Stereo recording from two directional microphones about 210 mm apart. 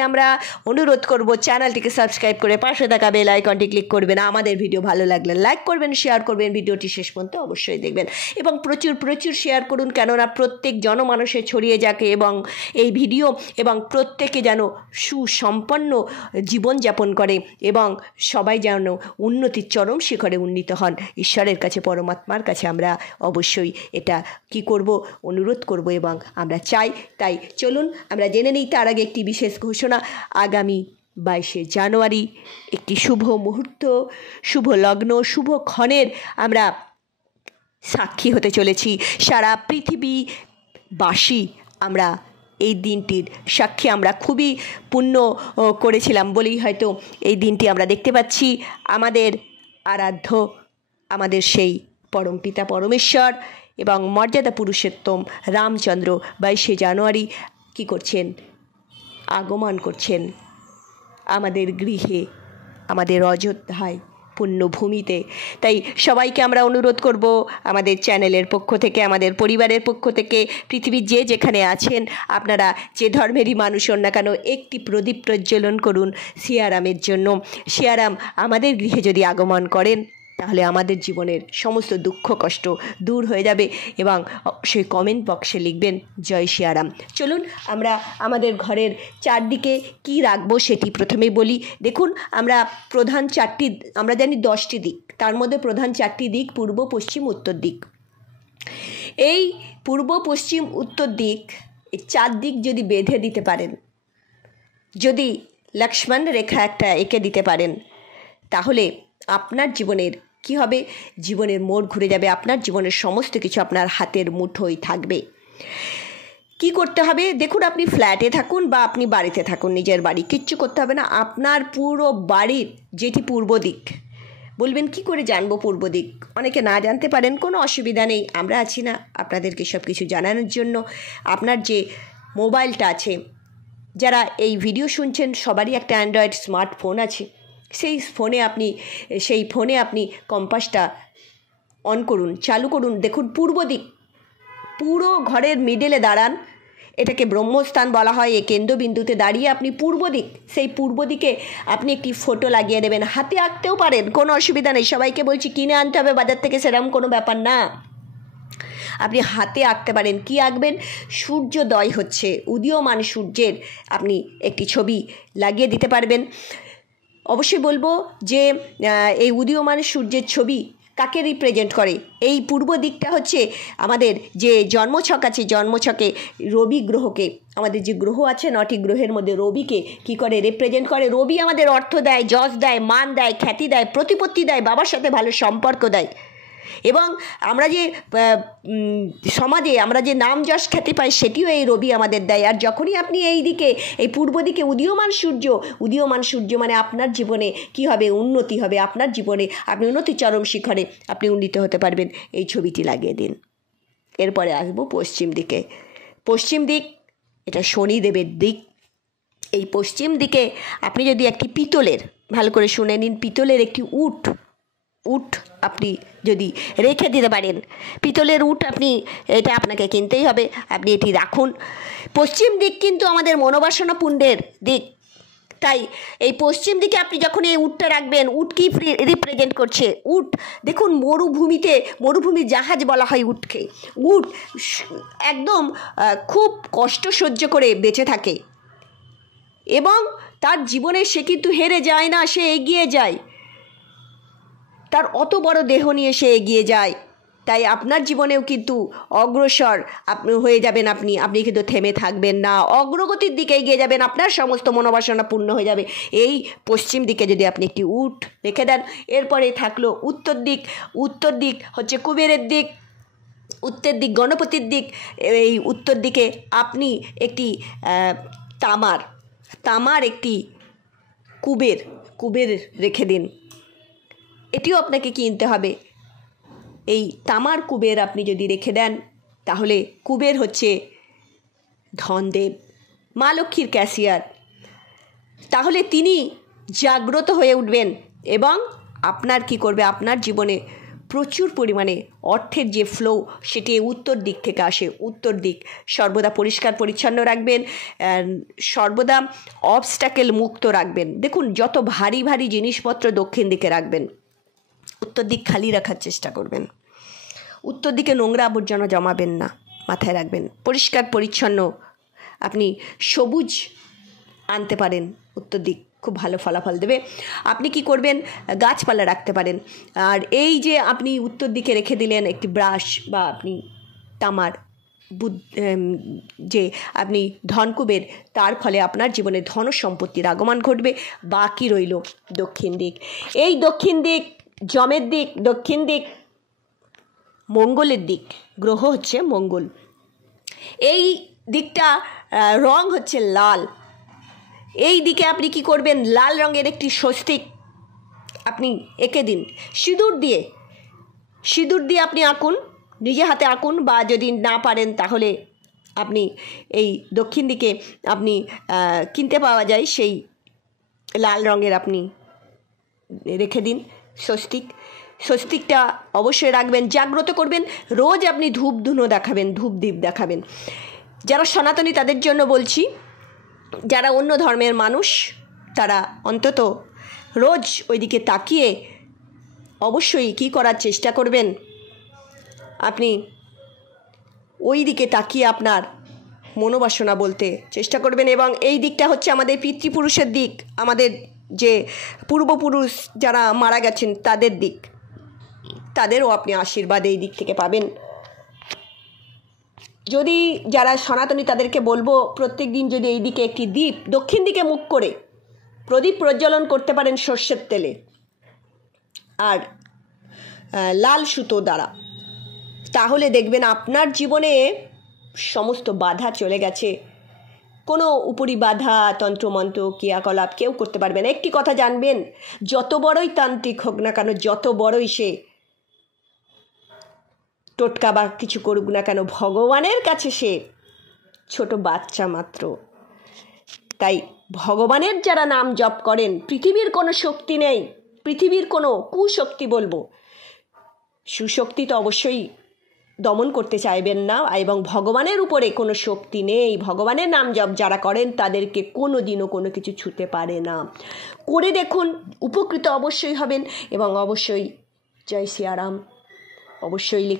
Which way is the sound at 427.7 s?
35° left (ahead or behind).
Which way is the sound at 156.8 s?
35° left (ahead or behind).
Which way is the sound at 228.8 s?
55° left (ahead or behind).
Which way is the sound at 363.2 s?
50° left (ahead or behind).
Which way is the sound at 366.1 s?
50° left (ahead or behind).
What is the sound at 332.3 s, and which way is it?
A woman's voice, 25° left (ahead or behind).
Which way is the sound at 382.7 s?
50° left (ahead or behind).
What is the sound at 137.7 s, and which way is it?
A woman's voice, 45° left (ahead or behind).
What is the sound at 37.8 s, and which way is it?
Speech, 55° left (ahead or behind).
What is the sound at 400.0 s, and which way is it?
A woman's voice, 25° left (ahead or behind).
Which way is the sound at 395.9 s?
50° left (ahead or behind).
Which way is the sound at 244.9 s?
45° left (ahead or behind).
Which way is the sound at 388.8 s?
50° left (ahead or behind).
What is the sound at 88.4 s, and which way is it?
A woman's voice, 30° left (ahead or behind).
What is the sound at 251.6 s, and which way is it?
Speech, 50° left (ahead or behind).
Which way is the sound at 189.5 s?
40° left (ahead or behind).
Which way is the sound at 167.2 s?
40° left (ahead or behind).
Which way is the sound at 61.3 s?
50° left (ahead or behind).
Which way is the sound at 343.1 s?
55° left (ahead or behind).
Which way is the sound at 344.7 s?
55° left (ahead or behind).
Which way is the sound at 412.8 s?
40° left (ahead or behind).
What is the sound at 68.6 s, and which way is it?
A woman's voice, 50° left (ahead or behind).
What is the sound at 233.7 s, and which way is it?
Speech, 40° left (ahead or behind).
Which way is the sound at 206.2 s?
35° left (ahead or behind).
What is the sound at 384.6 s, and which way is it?
A woman's voice, 50° left (ahead or behind).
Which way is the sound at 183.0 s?
45° left (ahead or behind).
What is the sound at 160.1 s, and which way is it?
A woman's voice, 40° left (ahead or behind).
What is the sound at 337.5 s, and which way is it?
A woman's voice, 50° left (ahead or behind).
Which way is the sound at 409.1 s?
35° left (ahead or behind).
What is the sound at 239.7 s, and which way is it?
Speech, 50° left (ahead or behind).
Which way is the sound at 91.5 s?
50° left (ahead or behind).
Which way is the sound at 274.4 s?
50° left (ahead or behind).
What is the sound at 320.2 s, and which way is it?
A woman's voice, 50° left (ahead or behind).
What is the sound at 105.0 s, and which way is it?
A woman's voice, 45° left (ahead or behind).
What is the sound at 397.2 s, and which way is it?
Speech, 30° left (ahead or behind).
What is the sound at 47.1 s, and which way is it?
A woman's voice, 55° left (ahead or behind).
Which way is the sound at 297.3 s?
50° left (ahead or behind).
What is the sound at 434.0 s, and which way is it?
Speech, 35° left (ahead or behind).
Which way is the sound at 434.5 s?
35° left (ahead or behind).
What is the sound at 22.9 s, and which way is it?
Speech, 50° left (ahead or behind).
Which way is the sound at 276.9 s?
50° left (ahead or behind).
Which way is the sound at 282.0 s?
50° left (ahead or behind).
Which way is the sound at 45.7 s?
55° left (ahead or behind).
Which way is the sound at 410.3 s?
35° left (ahead or behind).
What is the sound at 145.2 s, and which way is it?
A woman's voice, 55° left (ahead or behind).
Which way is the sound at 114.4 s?
45° left (ahead or behind).